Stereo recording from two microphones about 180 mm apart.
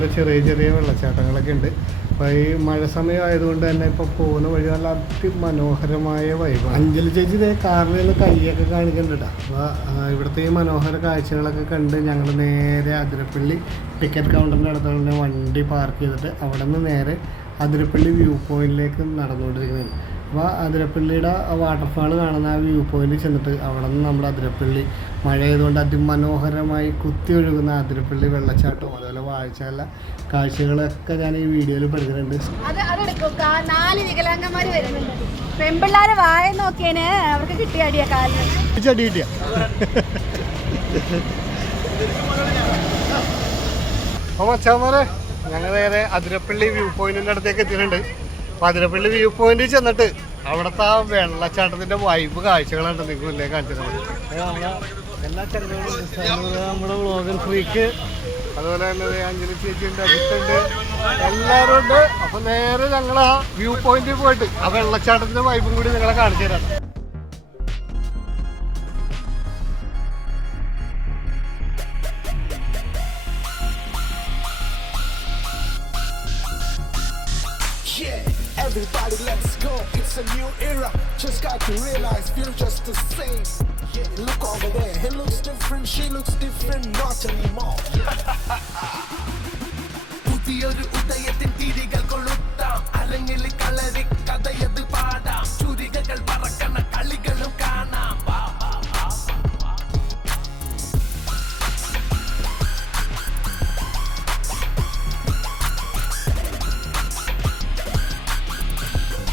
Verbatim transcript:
ചെറിയ ചെറിയ വെള്ളച്ചാട്ടങ്ങളൊക്കെ ഉണ്ട്. അപ്പോൾ ഈ മഴ സമയം ആയതുകൊണ്ട് തന്നെ ഇപ്പോൾ പോകുന്ന വഴി നല്ല അതിമനോഹരമായ വൈബ്. അഞ്ജലി ചേച്ചി ഇതേ കാറിൽ നിന്ന് കൈയൊക്കെ കാണിക്കുന്നുണ്ട്. അപ്പോൾ ഇവിടുത്തെ ഈ മനോഹര കാഴ്ചകളൊക്കെ കണ്ട് ഞങ്ങൾ നേരെ അതിരപ്പള്ളി ടിക്കറ്റ് കൗണ്ടറിൻ്റെ അടുത്തുള്ള വണ്ടി പാർക്ക് ചെയ്തിട്ട് അവിടെ നിന്ന് നേരെ അതിരപ്പള്ളി വ്യൂ പോയിന്റിലേക്ക് നടന്നുകൊണ്ടിരിക്കുന്നത്. അപ്പോൾ അതിരപ്പള്ളിയുടെ വാട്ടർഫാൾ കാണുന്ന ആ വ്യൂ പോയിന്റ് ചെന്നിട്ട് അവിടെ നിന്ന് നമ്മുടെ അതിരപ്പള്ളി മഴ ആയതുകൊണ്ട് അതിമനോഹരമായി കുത്തി ഒഴുകുന്ന അതിരപ്പള്ളി വെള്ളച്ചാട്ടവും അതുപോലെ വാഴച്ചാല കാഴ്ചകളൊക്കെ ഞാൻ ഈ വീഡിയോയിൽ പെടുത്തുന്നുണ്ട്. നാല് വികലാംഗന്മാർ വരുന്നുണ്ട്. പെൺപിള്ളേരെ വായ നോക്കിയേന് അവർക്ക് കിട്ടിയ അടിയ കാലിന് അടി കിട്ടിയ അപ്പോൾ മച്ചാമാരെ ഞങ്ങൾ നേരെ അതിരപ്പള്ളി വ്യൂ പോയിന്റിൻ്റെ അടുത്തേക്ക് എത്തിയിട്ടുണ്ട്. അപ്പോൾ അതിരപ്പള്ളി വ്യൂ പോയിന്റിൽ ചെന്നിട്ട് അവിടുത്തെ ആ വെള്ളച്ചാട്ടത്തിൻ്റെ വൈബ് കാഴ്ചകളാണ് നിങ്ങൾക്ക് മുന്നേ കാണിച്ചിരുന്നത്. എല്ലാ ചടങ്ങുകളും നമ്മുടെ വ്ളോഗൻ ഫ്രീക്ക് അതുപോലെ തന്നെ അഞ്ജലി ചേച്ചിയുണ്ട്, അജിത്തുണ്ട്, എല്ലാവരും ഉണ്ട്. അപ്പോൾ നേരെ ഞങ്ങൾ ആ വ്യൂ പോയിന്റിൽ പോയിട്ട് ആ വെള്ളച്ചാട്ടത്തിൻ്റെ വൈബും കൂടി നിങ്ങളെ കാണിച്ചു തരാം. Everybody, let's go. It's a new era. Just got to realize we're just the same. Yeah, look over there. He looks different. She looks different. Not anymore. പുതിയൊരു ഉദയത്തിൻ തിരികൾ കൊളുത്താം. അരങ്ങിൽ കളരി കഥയത് പാടാം. ചുരികകൾ പറക്കണ കളികളും കാണാം.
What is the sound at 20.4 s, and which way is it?
Speech, 25° right (ahead or behind).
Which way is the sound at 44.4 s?
5° right (ahead or behind).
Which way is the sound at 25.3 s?
25° right (ahead or behind).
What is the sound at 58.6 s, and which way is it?
Speech, 10° right (ahead or behind).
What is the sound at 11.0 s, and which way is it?
Speech, 20° right (ahead or behind).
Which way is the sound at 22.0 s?
30° right (ahead or behind).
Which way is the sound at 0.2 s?
10° right (ahead or behind).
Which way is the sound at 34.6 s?
Centre (ahead or behind).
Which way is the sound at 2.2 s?
10° right (ahead or behind).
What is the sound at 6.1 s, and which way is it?
Speech, 10° right (ahead or behind).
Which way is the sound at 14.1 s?
25° right (ahead or behind).